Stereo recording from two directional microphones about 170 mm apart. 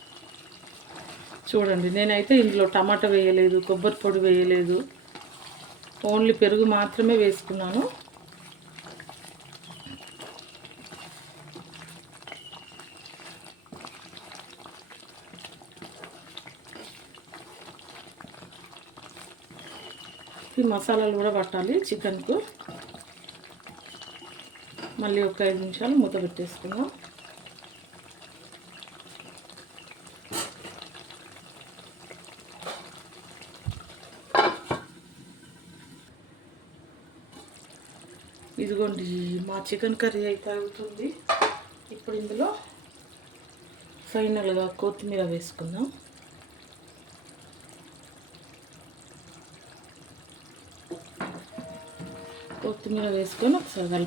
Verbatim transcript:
చూడండి, నేనైతే ఇందులో టమాటా వేయలేదు, కొబ్బరి పొడి వేయలేదు, ఓన్లీ పెరుగు మాత్రమే వేసుకున్నాను. ఈ మసాలాలు కూడా పట్టాలి చికెన్కు. మళ్ళీ ఒక ఐదు నిమిషాలు మూత పెట్టేసుకుందాం. ఇదిగోండి, మా చికెన్ కర్రీ అయితే అవుతుంది. ఇప్పుడు ఇందులో ఫైనల్గా కొత్తిమీర వేసుకుందాం. కొత్తిమీర వేసుకొని ఒకసారి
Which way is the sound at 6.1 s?
50° right (ahead or behind).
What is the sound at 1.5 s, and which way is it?
Speech, 50° right (ahead or behind).